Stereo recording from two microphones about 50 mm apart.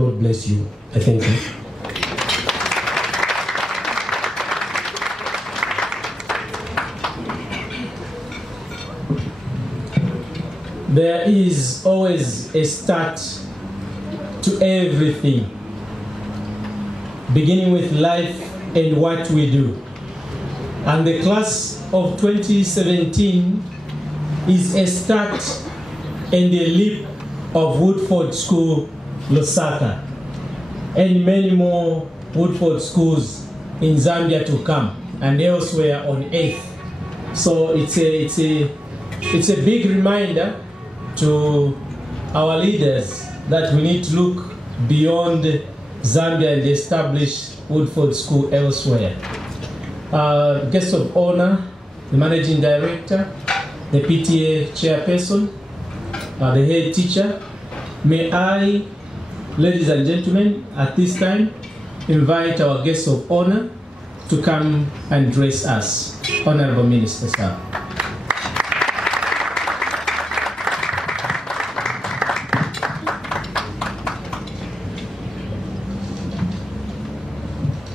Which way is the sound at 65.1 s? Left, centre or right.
Right.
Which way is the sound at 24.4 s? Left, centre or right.
Centre.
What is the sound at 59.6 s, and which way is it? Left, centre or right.
Speech, centre.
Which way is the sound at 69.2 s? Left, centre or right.
Centre.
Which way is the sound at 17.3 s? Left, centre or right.
Centre.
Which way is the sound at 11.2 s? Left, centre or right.
Centre.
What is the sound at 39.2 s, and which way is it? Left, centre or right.
A man's voice, right.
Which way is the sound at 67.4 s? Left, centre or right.
Centre.